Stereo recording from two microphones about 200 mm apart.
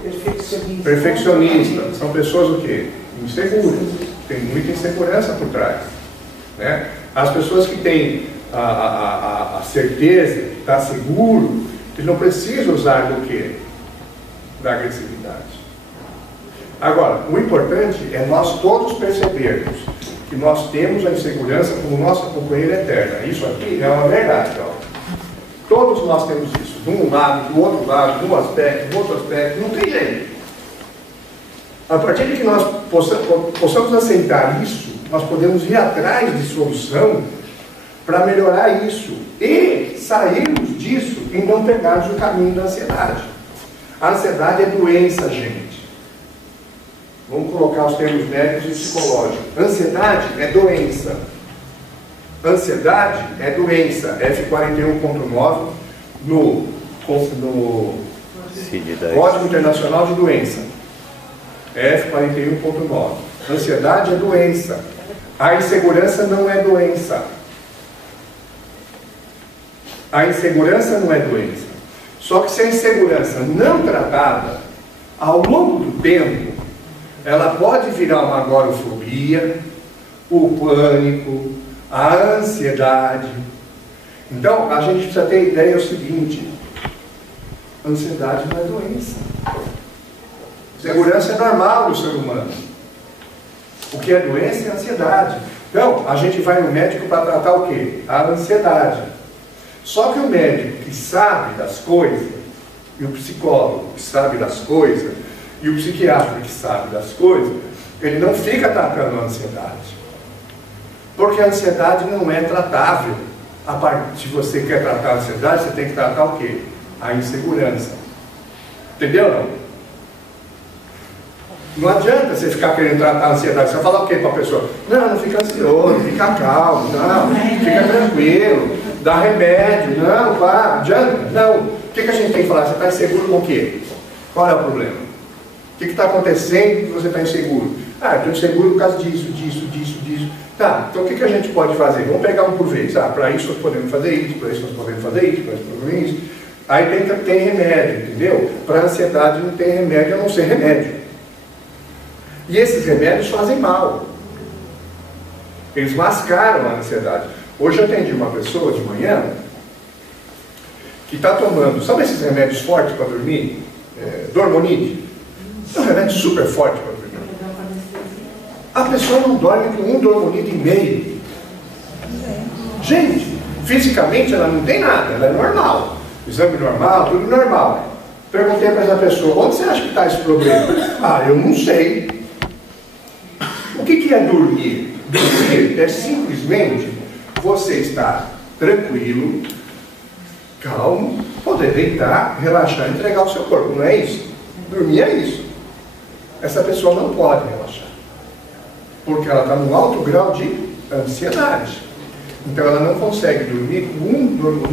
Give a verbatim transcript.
Perfeccionismo. Perfeccionista. São pessoas o quê? Inseguras. Tem muita insegurança por trás. Né? As pessoas que têm a, a, a, a certeza de estar seguro, eles não precisam usar do quê? Da agressividade. Agora, o importante é nós todos percebermos que nós temos a insegurança como nossa companheira eterna. Isso aqui é uma verdade. Ó. Todos nós temos isso. De um lado, do outro lado, de um aspecto, do outro aspecto. Não tem jeito. A partir de que nós possamos, possamos aceitar isso, nós podemos ir atrás de solução para melhorar isso e sairmos disso e não pegarmos o caminho da ansiedade. A ansiedade é doença, gente. Vamos colocar os termos médicos e psicológicos. Ansiedade é doença. Ansiedade é doença. F quarenta e um ponto nove no, no Código Internacional de Doença. F quarenta e um ponto nove. Ansiedade é doença. A insegurança não é doença. A insegurança não é doença. Só que se a insegurança não tratada, ao longo do tempo, ela pode virar uma agorafobia, o pânico, a ansiedade. Então, a gente precisa ter ideia do seguinte: ansiedade não é doença. Segurança é normal no ser humano. O que é doença é ansiedade. Então, a gente vai no médico para tratar o quê? A ansiedade. Só que o médico que sabe das coisas, e o psicólogo que sabe das coisas, e o psiquiatra que sabe das coisas, ele não fica tratando a ansiedade. Porque a ansiedade não é tratável. A parte, se você quer tratar a ansiedade, você tem que tratar o quê? A insegurança. Entendeu não? Não adianta você ficar querendo tratar a ansiedade. Você vai falar o quê para a pessoa? Não, não fica ansioso, fica calmo, não, fica tranquilo, dá remédio, não, vá, adianta. Não. O que, que a gente tem que falar? Você está inseguro com o quê? Qual é o problema? O que está acontecendo que você está inseguro? Ah, eu estou inseguro por causa disso, disso, disso, disso. Tá, então o que, que a gente pode fazer? Vamos pegar um por vez. Ah, para isso nós podemos fazer isso, para isso nós podemos fazer isso, para isso nós podemos fazer isso. Aí tem, tem remédio, entendeu? Para a ansiedade não tem remédio a não ser remédio. E esses remédios fazem mal. Eles mascaram a ansiedade. Hoje eu atendi uma pessoa de manhã que está tomando, sabe esses remédios fortes para dormir? É, Dormonide. É um remédio super forte para dormir. A pessoa não dorme com um Dormonide e meio. Gente, fisicamente ela não tem nada, ela é normal. Exame normal, tudo normal. Perguntei para essa pessoa, onde você acha que está esse problema? Ah, eu não sei. O que, que é dormir? Dormir é simplesmente você estar tranquilo, calmo, poder deitar, relaxar e entregar o seu corpo. Não é isso? Dormir é isso. Essa pessoa não pode relaxar. Porque ela está num alto grau de ansiedade. Então ela não consegue dormir com um dormir.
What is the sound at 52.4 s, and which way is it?
A man's voice, centre (ahead or behind).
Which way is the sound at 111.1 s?
Centre (ahead or behind).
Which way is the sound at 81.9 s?
Centre (ahead or behind).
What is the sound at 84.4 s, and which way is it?
A man's voice, centre (ahead or behind).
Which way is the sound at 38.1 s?
5° left (ahead or behind).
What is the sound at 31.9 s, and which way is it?
A man's voice, 5° left (ahead or behind).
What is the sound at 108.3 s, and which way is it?
A man's voice, centre (ahead or behind).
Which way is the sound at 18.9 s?
Centre (ahead or behind).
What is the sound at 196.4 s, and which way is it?
A man's voice, centre (ahead or behind).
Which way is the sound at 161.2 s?
Centre (ahead or behind).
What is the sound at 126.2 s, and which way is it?
Speech, centre (ahead or behind).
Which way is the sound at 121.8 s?
Centre (ahead or behind).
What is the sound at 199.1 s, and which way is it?
A man's voice, 5° left (ahead or behind).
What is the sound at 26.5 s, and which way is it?
A man's voice, centre (ahead or behind).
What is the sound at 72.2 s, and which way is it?
A man's voice, centre (ahead or behind).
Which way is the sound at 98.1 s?
5° left (ahead or behind).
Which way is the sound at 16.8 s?
5° left (ahead or behind).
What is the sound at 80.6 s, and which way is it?
A man's voice, centre (ahead or behind).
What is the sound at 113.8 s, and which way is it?
Speech, centre (ahead or behind).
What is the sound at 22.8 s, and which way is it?
A man's voice, centre (ahead or behind).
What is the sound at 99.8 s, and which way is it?
A man's voice, centre (ahead or behind).